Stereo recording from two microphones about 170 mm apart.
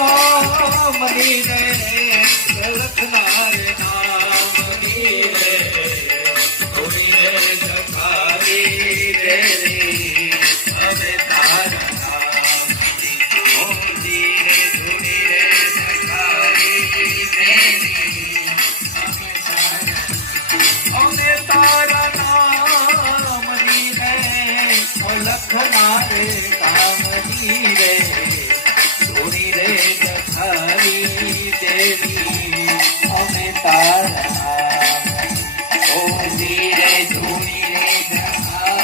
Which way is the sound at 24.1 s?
45° left (ahead or behind).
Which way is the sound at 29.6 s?
45° left (ahead or behind).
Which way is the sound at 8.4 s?
50° left (ahead or behind).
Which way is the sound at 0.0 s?
45° left (ahead or behind).